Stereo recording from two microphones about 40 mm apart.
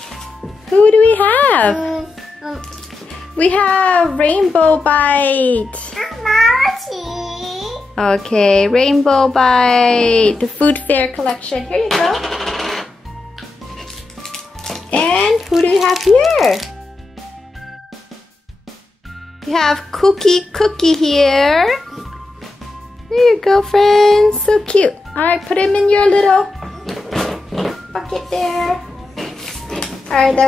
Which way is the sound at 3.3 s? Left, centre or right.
Left.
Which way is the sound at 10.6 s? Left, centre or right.
Left.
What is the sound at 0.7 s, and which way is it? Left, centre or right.
A woman's voice, left.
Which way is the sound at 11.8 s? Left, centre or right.
Centre.